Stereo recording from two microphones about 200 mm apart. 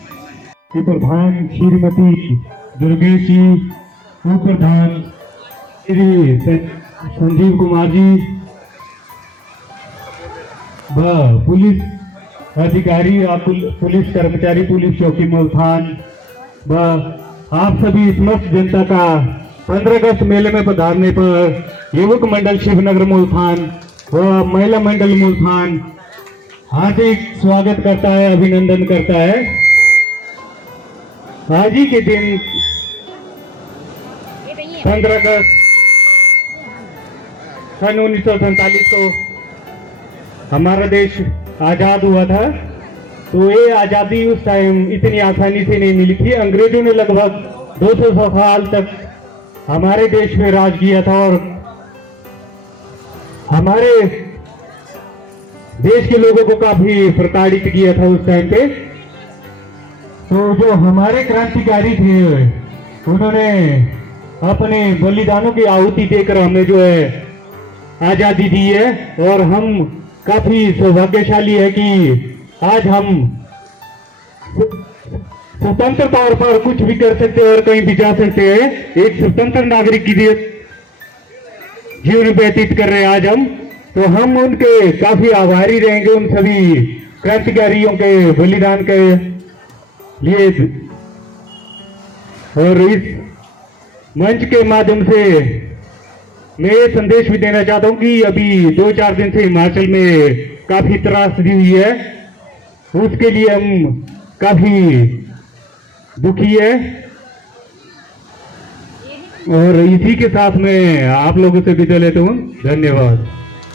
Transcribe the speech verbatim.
कि प्रधान श्रीमती दुर्गेश जी, उप प्रधान श्री संजीव कुमार जी व पुलिस अधिकारी पुलिस कर्मचारी पुलिस चौकी मुल्तान व आप सभी समस्त जनता का पंद्रह अगस्त मेले में पधारने पर युवक मंडल शिवनगर मुल्तान व महिला मंडल मुल्तान हार्दिक स्वागत करता है, अभिनंदन करता है। आज ही के दिन पंद्रह अगस्त सन उन्नीस सौ सैतालीस को हमारा देश आज़ाद हुआ था। तो ये आज़ादी उस टाइम इतनी आसानी से नहीं मिली थी। अंग्रेजों ने लगभग दो सौ साल तक हमारे देश में राज किया था और हमारे देश के लोगों को काफी प्रताड़ित किया था उस टाइम पे। तो जो हमारे क्रांतिकारी थे उन्होंने अपने बलिदानों की आहुति देकर हमें जो है आजादी दी है और हम काफी सौभाग्यशाली है कि आज हम स्वतंत्र तौर पर कुछ भी कर सकते हैं और कहीं भी जा सकते हैं। एक स्वतंत्र नागरिक की जीवन व्यतीत कर रहे हैं आज हम। तो हम उनके काफी आभारी रहेंगे, उन सभी क्रांतिकारियों के बलिदान के लिए। और इस मंच के माध्यम से मैं ये संदेश भी देना चाहता हूँ कि अभी दो चार दिन से हिमाचल में काफी त्रासदी हुई है, उसके लिए हम काफी दुखी है। और इसी के साथ मैं आप लोगों से विदा लेता हूँ। धन्यवाद।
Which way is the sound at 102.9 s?
45° left (ahead or behind).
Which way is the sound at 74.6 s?
40° left (ahead or behind).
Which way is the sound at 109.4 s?
55° left (ahead or behind).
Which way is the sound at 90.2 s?
55° left (ahead or behind).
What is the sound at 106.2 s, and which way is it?
A man's voice, 50° left (ahead or behind).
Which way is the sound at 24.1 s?
5° right (ahead or behind).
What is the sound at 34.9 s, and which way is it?
A man's voice, 45° left (ahead or behind).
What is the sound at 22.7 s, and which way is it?
A man's voice, 15° right (ahead or behind).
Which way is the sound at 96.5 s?
55° left (ahead or behind).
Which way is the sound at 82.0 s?
50° left (ahead or behind).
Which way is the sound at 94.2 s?
55° left (ahead or behind).